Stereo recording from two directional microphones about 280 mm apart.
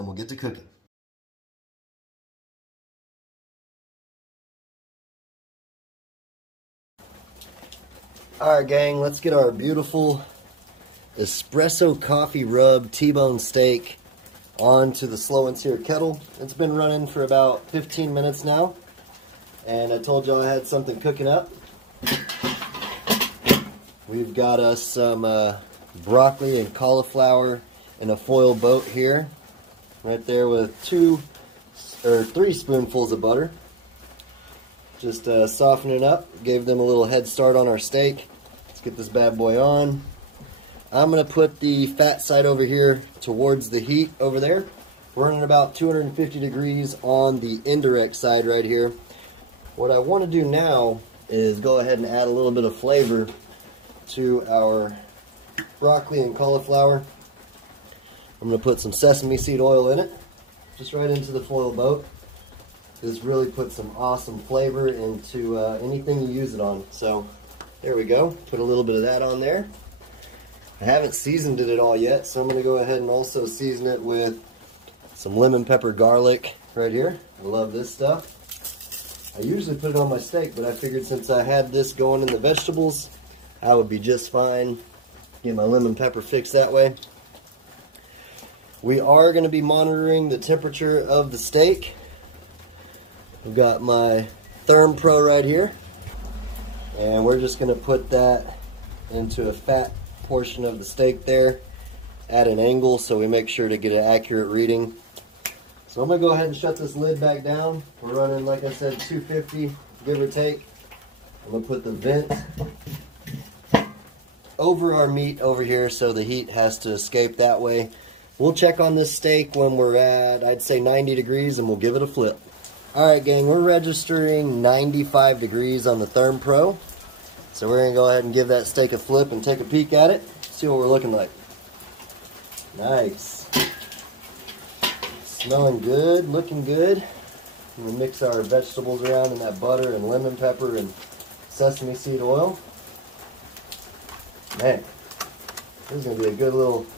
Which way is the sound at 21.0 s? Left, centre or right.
Right.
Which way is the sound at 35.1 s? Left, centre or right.
Right.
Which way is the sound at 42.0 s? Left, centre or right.
Centre.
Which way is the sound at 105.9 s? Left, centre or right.
Right.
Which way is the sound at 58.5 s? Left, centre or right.
Centre.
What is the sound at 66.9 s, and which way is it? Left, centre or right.
Speech, right.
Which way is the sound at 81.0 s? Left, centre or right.
Right.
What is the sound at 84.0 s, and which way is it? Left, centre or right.
Speech, right.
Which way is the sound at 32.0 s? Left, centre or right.
Centre.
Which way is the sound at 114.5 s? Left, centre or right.
Right.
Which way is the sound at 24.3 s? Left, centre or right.
Centre.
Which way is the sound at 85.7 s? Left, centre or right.
Right.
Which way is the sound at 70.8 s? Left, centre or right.
Right.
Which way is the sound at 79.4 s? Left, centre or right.
Right.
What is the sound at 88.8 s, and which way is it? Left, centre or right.
Speech, right.